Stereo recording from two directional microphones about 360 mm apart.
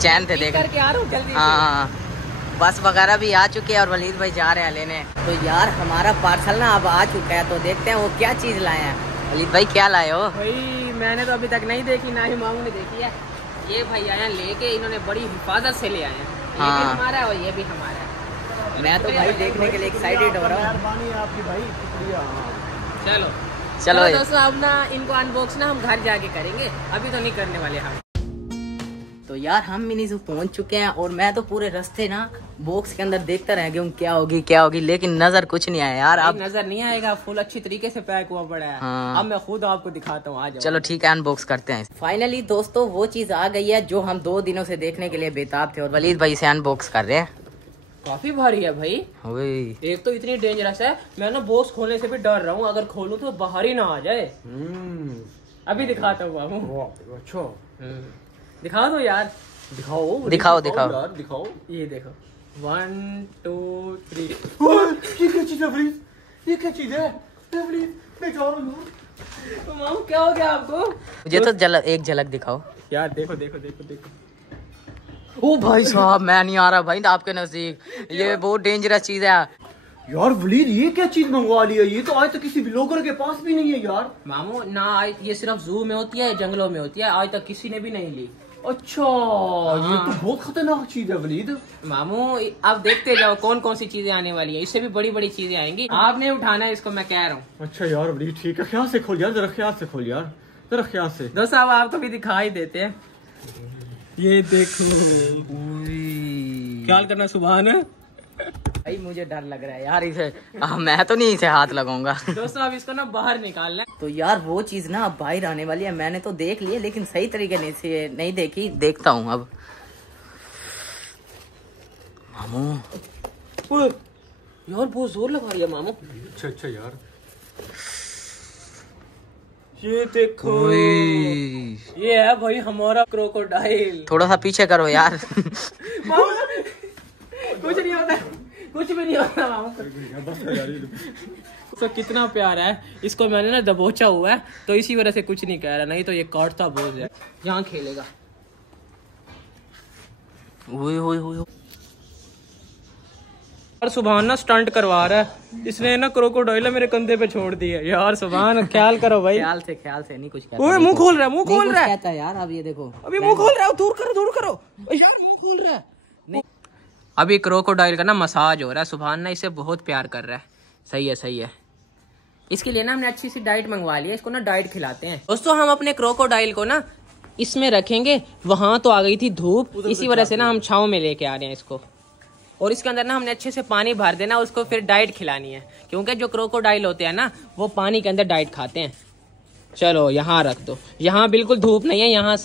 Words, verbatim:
चैन थे देख करके आ रहा हूँ जल्दी। हाँ बस वगैरह भी आ चुके हैं और वलीद भाई जा रहे हैं लेने। तो यार हमारा पार्सल ना अब आ चुका है, तो देखते हैं वो क्या चीज़ लाए हैं। वलीद भाई क्या लाए हो? भाई मैंने तो अभी तक नहीं देखी, ना ही मामू ने देखी है। ये भाई आए लेके, इन्होंने बड़ी हिफाजत से ले आए हैं। ये भी हमारा है और ये भी हमारा है। मैं तो भाई देखने के लिए एक्साइटेड हो रहा हूँ आपकी भाई। चलो चलो दोस्तों अब ना इनको अनबॉक्स ना हम घर जाके करेंगे, अभी तो नहीं करने वाले हम। तो यार हम मिनी ज़ू पहुंच चुके हैं और मैं तो पूरे रास्ते ना बॉक्स के अंदर देखता रह गया हूँ क्या होगी क्या होगी, लेकिन नजर कुछ नहीं आया यार। अब नजर नहीं आएगा, फुल अच्छी तरीके से पैक हुआ पड़ा है। हाँ। अब मैं खुद आपको दिखाता हूँ, आ जाओ। चलो ठीक है अनबॉक्स करते हैं। फाइनली दोस्तों वो चीज आ गई है जो हम दो दिनों से देखने के लिए बेताब थे और वलीद भाई से अनबॉक्स कर रहे हैं। काफी भारी है भाई। एक तो इतनी डेंजरस है, मैं ना बॉक्स खोलने से भी डर रहा हूँ, अगर खोलूँ तो बाहर ही ना आ जाए। अभी दिखाता हूँ बाबू। अच्छा दिखा दो यार, दिखाओ दिखाओ दिखाओ यार दिखाओ। ये देखो वन टू थ्री। ये क्या चीज है फ्रीज? ये क्या चीज है? मैं जा रहा हूँ। तो मामू क्या हो गया आपको? मुझे तो जल, एक झलक दिखाओ यार। देखो देखो देखो देखो। ओ भाई साहब मैं नहीं आ रहा भाई आपके नजदीक, ये बहुत डेंजरस चीज है यार। वलीद ये क्या चीज मंगवा लिया? ये तो आज तक किसी ब्लॉगर के पास भी नहीं है यार। मामू ना ये सिर्फ जू में होती है, जंगलों में होती है, आज तक किसी ने भी नहीं ली। अच्छा ये तो बहुत खतरनाक चीज है वलीद। मामू आप देखते जाओ कौन कौन सी चीजें आने वाली है, इससे भी बड़ी बड़ी चीजें आएंगी, आपने उठाना है इसको, मैं कह रहा हूँ। अच्छा यार वलीद ठीक है, ख्याल से खोल यार, जरा ख्याल से खोल यार, जरा ख्याल से। दोस्तों अब आपको भी दिखाई देते हैं, ये देखो। ख्याल करना सुभान है भाई, मुझे डर लग रहा है यार इसे। आ, मैं तो नहीं इसे हाथ लगाऊंगा। दोस्तों अब इसको ना बाहर निकालना है। तो यार वो चीज ना अब बाहर आने वाली है, मैंने तो देख लिया लेकिन सही तरीके से नहीं देखी, देखता हूँ अब। मामू यार बहुत जोर लगा रही है मामू। अच्छा अच्छा यार ये देखो, ये है भाई हमारा क्रोकोडाइल। थोड़ा सा पीछे करो यार। कुछ नहीं होता, कुछ भी नहीं होता मामू। तो कितना प्यारा है, इसको मैंने ना दबोचा हुआ है तो इसी वजह से कुछ नहीं कह रहा, नहीं तो ये काटता बहुत है। यहाँ खेलेगा। ओए ओए ओए यार सुभान ना स्टंट करवा रहा है, इसने ना क्रोकोडाइल मेरे कंधे पे छोड़ दी है यार। सुभान ख्याल करो भाई, ख्याल से ख्याल से नहीं कुछ कहता। ओए मुंह खोल रहा है, मुंह खोल रहा है कहता है यार। अब ये देखो अभी मुंह खोल रहा है, दूर करो दूर करो यार, मुंह खोल रहा है। नहीं अभी क्रोकोडाइल का ना मसाज हो रहा है, सुभान ना इसे बहुत प्यार कर रहा है। सही है सही है, इसके लिए ना हमने अच्छी सी डाइट मंगवा ली है, इसको ना डाइट खिलाते हैं। दोस्तों हम अपने क्रोकोडाइल को ना इसमें रखेंगे, वहां तो आ गई थी धूप, इसी वजह से ना हम छांव में लेके आ रहे हैं इसको। और इसके अंदर ना हमने अच्छे से पानी भर देना, उसको फिर डाइट खिलानी है, क्योंकि जो क्रोकोडाइल होते हैं ना वो पानी के अंदर डाइट खाते हैं। चलो यहाँ रख दो, यहाँ बिल्कुल धूप नहीं है, यहाँ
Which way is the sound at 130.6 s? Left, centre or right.
Centre.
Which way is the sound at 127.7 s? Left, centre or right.
Centre.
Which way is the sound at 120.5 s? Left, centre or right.
Centre.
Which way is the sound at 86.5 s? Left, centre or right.
Right.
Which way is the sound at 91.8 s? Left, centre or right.
Centre.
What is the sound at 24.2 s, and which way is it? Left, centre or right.
A man's voice, centre.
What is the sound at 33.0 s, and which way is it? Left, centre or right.
A man's voice, centre.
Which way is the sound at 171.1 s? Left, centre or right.
Centre.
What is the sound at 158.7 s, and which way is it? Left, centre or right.
A woman's voice, centre.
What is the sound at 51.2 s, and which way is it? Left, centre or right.
Speech, right.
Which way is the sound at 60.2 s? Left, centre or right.
Centre.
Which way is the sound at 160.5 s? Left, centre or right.
Centre.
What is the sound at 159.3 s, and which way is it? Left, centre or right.
A woman's voice, centre.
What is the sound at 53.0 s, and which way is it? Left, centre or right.
Speech, centre.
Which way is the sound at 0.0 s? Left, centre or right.
Centre.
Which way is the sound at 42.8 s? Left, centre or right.
Centre.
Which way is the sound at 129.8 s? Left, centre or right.
Centre.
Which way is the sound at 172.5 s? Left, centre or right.
Centre.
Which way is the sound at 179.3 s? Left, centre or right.
Centre.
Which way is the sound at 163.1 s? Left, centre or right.
Centre.